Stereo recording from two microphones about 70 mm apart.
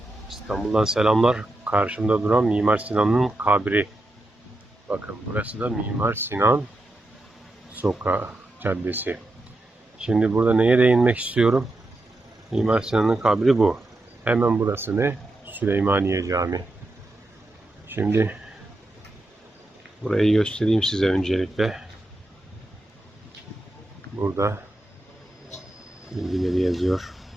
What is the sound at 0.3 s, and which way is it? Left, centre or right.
Speech, centre.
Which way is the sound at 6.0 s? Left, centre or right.
Right.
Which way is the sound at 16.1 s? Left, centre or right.
Right.